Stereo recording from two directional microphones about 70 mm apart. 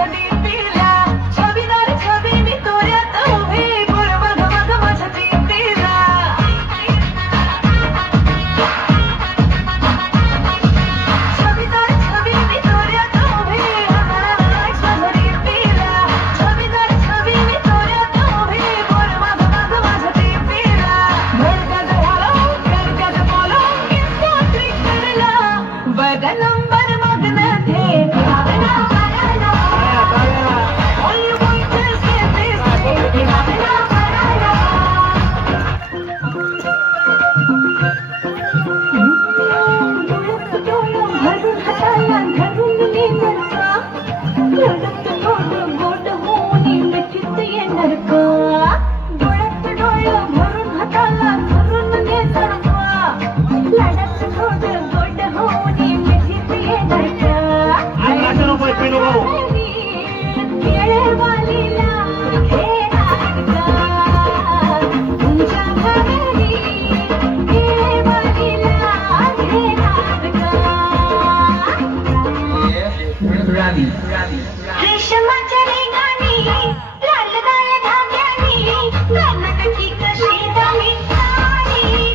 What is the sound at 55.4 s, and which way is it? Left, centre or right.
Music, right.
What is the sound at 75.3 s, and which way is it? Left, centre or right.
Music of bollywood, right.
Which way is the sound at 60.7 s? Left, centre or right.
Right.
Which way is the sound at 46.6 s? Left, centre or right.
Right.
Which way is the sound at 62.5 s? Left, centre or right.
Right.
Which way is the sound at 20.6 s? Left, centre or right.
Right.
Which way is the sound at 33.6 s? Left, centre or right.
Right.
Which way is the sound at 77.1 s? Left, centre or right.
Right.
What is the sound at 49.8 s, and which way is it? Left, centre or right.
Music, right.